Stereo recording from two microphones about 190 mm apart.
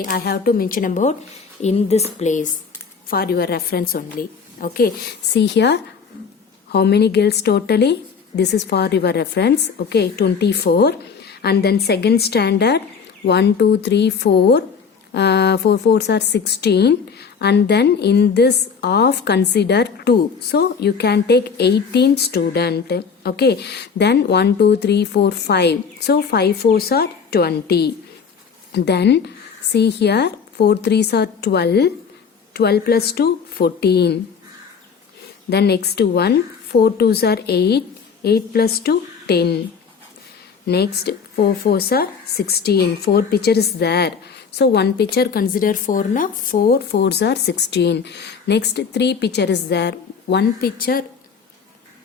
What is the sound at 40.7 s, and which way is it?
Speech, 55° left (ahead or behind).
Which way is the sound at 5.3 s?
65° left (ahead or behind).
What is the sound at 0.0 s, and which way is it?
A woman's voice, 50° left (ahead or behind).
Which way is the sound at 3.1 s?
50° left (ahead or behind).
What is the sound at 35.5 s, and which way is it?
Speech, 60° left (ahead or behind).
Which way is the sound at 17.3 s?
60° left (ahead or behind).